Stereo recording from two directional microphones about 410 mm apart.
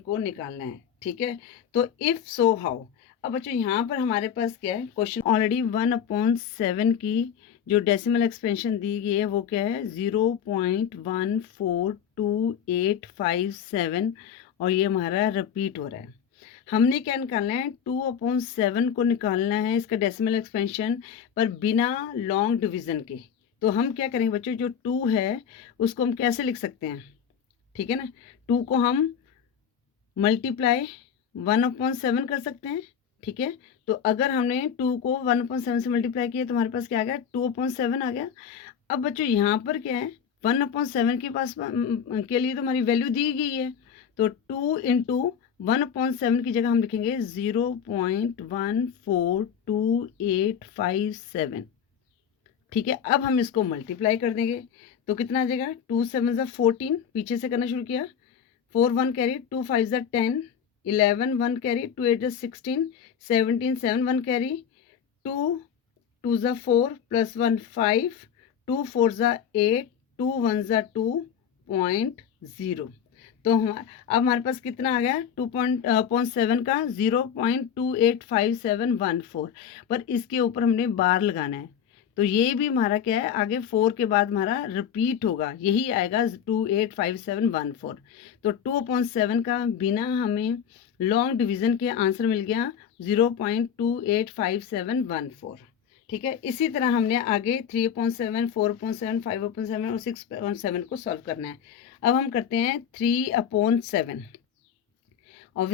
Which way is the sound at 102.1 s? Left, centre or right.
Centre.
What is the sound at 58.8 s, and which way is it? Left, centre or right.
Speech, centre.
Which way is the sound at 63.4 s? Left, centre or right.
Centre.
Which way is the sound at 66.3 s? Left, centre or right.
Left.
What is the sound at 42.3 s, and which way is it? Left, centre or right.
Speech, centre.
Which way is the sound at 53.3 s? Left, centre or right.
Centre.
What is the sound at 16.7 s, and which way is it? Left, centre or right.
Speech, centre.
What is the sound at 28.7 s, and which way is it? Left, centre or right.
Speech, centre.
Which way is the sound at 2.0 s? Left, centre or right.
Centre.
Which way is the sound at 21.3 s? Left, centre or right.
Centre.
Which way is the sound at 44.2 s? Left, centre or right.
Centre.